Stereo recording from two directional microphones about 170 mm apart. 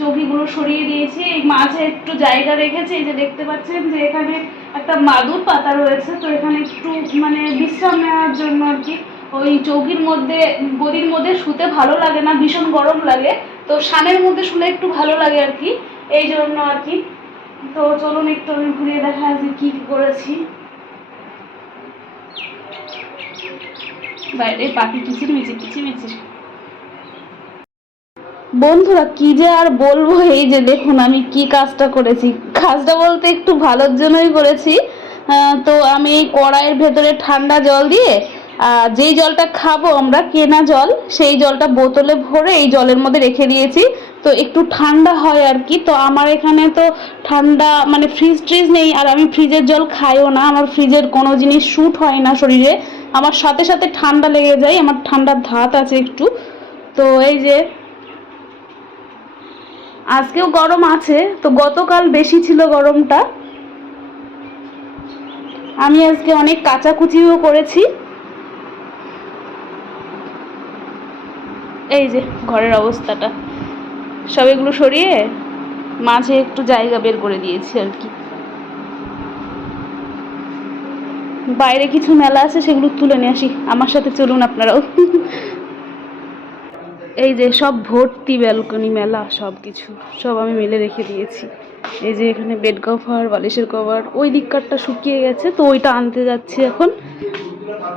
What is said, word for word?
চৌকিগুলো সরিয়ে দিয়েছি। এই মাঝে একটু জায়গা রেখেছি, এই যে দেখতে পাচ্ছেন যে এখানে একটা মাদুর পাতা রয়েছে, তো এখানে একটু মানে বিশ্রাম নেওয়ার জন্য আর কি। ওই চৌকির মধ্যে গদির মধ্যে শুতে ভালো লাগে না, ভীষণ গরম লাগে, তো সানের মধ্যে শুলে একটু ভালো লাগে আর কি, এই জন্য আর কি। তো চলুন একটু আমি ঘুরিয়ে দেখা যে কী করেছি। বাইরে পাখি কিচিরমিচির কিচিরমিচির। বন্ধুরা কি যে আর বলবো, এই যে দেখুন আমি কি কাজটা করেছি। কাজটা বলতে একটু ভালোর জন্যই করেছি। তো আমি কড়াইয়ের ভেতরে ঠান্ডা জল দিয়ে যেই জলটা খাবো আমরা কেনা জল, সেই জলটা বোতলে ভরে এই জলের মধ্যে রেখে দিয়েছি, তো একটু ঠান্ডা হয় আর কি। তো আমার এখানে তো ঠান্ডা মানে ফ্রিজ ট্রিজ নেই, আর আমি ফ্রিজের জল খাইও না, আমার ফ্রিজের কোনো জিনিস শ্যুট হয় না শরীরে, আমার সাথে সাথে ঠান্ডা লেগে যায়, আমার ঠান্ডার ধাত আছে একটু। তো এই যে আজকেও গরম আছে, তো গতকাল বেশি ছিল গরমটা। আমি আজকে অনেক কাচাকুচিও করেছি। এই যে ঘরের অবস্থাটা, সব এগুলো সরিয়ে মাঝে একটু জায়গা বের করে দিয়েছি আর কি। বাইরে কিছু মেলা আছে, সেগুলো তুলে নিয়ে আসি, আমার সাথে চলুন আপনারাও। এই যে সব ভর্তি ব্যালকনি মেলা, সব কিছু সব আমি মেলে রেখে দিয়েছি। এই যে এখানে বেড কভার, বালিশের কভার, ওই দিককারটা শুকিয়ে গেছে, তো ওইটা আনতে যাচ্ছি এখন।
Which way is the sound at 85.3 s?
5° left (ahead or behind).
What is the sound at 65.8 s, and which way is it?
A woman's voice, 20° left (ahead or behind).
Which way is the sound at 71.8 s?
5° right (ahead or behind).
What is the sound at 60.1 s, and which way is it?
A woman's voice, 15° left (ahead or behind).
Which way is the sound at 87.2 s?
10° left (ahead or behind).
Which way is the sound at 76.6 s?
5° left (ahead or behind).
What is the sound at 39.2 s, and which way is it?
A woman's voice, 20° left (ahead or behind).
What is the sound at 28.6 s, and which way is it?
Speech, 20° left (ahead or behind).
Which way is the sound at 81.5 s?
10° left (ahead or behind).